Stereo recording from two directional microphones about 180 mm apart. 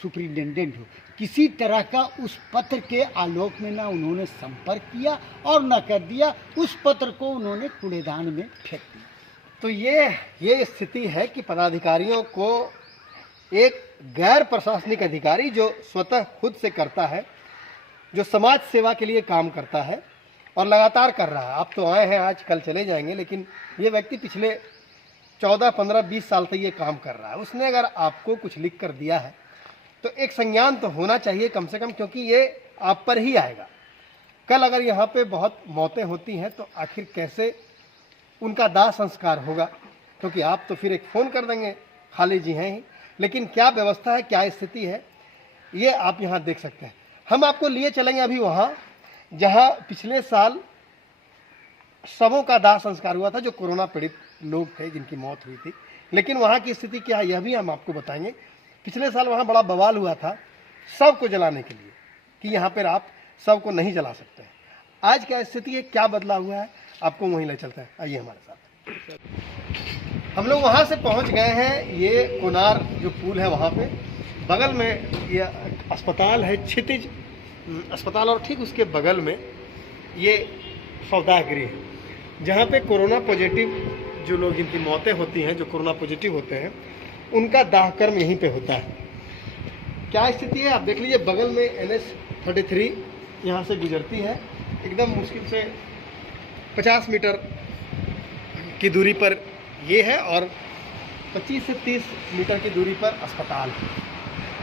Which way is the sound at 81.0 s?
45° left (ahead or behind).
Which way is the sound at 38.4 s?
30° right (ahead or behind).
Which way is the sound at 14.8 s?
35° right (ahead or behind).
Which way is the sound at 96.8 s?
65° right (ahead or behind).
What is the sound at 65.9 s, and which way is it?
A man's voice, 15° right (ahead or behind).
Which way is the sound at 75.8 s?
50° left (ahead or behind).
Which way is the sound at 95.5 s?
65° right (ahead or behind).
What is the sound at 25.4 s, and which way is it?
A man's voice, 30° right (ahead or behind).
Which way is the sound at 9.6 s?
35° right (ahead or behind).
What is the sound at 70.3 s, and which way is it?
A man's voice, 20° right (ahead or behind).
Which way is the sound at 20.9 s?
35° right (ahead or behind).